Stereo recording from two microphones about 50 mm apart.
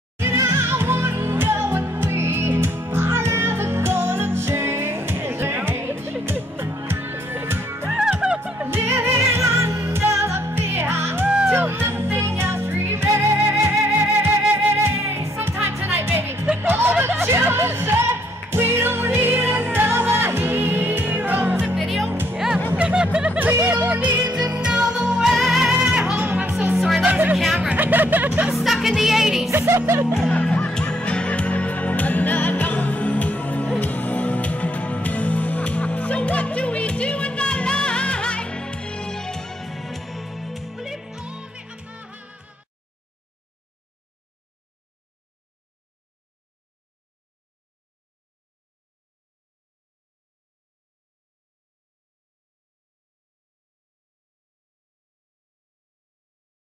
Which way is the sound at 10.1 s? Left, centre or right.
Right.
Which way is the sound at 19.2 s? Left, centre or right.
Right.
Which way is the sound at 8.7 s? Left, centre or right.
Right.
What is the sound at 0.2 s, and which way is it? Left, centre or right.
Music, right.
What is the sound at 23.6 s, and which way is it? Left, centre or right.
Music, right.